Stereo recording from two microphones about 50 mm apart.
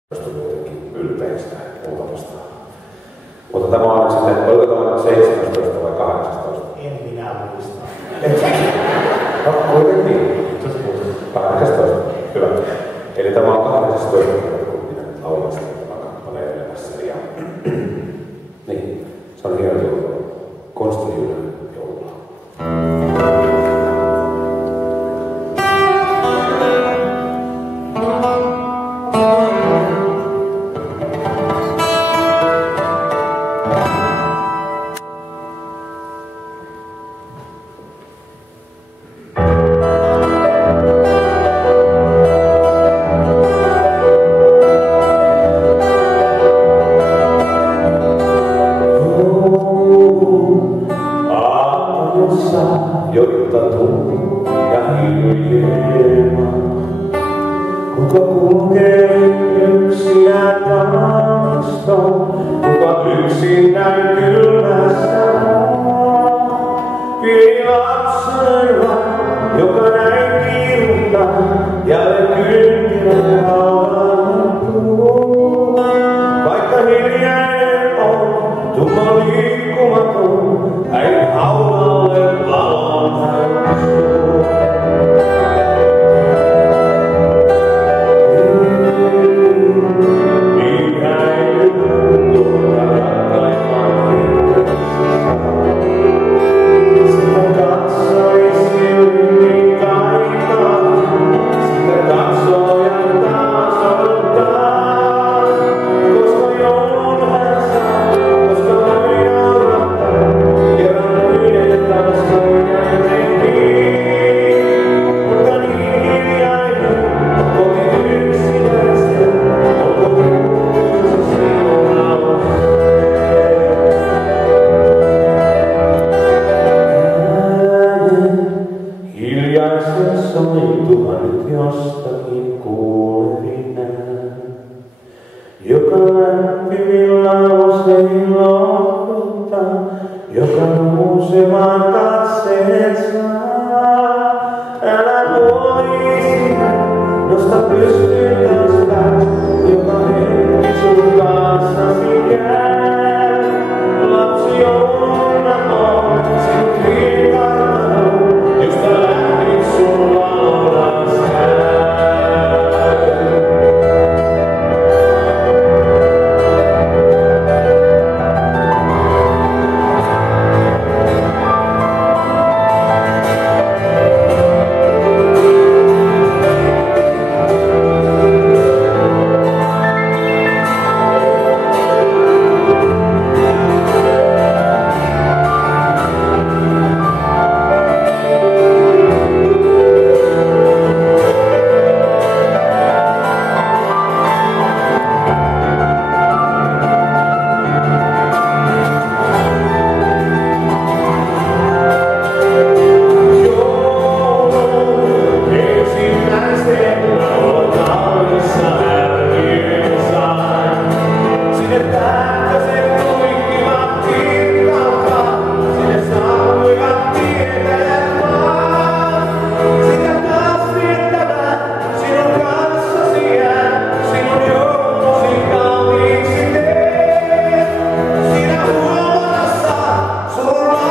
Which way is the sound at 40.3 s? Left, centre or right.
Centre.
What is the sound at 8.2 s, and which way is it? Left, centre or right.
A man's voice, centre.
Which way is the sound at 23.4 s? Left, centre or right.
Centre.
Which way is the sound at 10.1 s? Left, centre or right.
Centre.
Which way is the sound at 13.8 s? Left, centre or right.
Centre.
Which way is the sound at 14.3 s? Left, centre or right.
Centre.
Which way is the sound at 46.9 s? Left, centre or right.
Centre.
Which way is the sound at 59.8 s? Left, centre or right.
Centre.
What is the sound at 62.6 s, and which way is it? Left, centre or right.
Music, centre.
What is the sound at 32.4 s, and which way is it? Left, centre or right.
Music, centre.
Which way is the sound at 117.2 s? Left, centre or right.
Centre.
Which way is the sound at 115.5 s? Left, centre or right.
Centre.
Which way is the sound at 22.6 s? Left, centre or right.
Centre.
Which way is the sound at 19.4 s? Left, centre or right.
Centre.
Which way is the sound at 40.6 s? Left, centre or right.
Centre.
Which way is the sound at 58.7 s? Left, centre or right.
Centre.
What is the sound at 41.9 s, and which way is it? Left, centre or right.
Music, centre.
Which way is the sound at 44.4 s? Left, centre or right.
Centre.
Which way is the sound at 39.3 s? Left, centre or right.
Centre.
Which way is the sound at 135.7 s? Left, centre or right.
Centre.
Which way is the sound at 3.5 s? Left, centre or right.
Centre.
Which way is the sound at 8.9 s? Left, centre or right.
Centre.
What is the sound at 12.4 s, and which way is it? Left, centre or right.
A man's voice, centre.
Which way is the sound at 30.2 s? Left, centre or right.
Centre.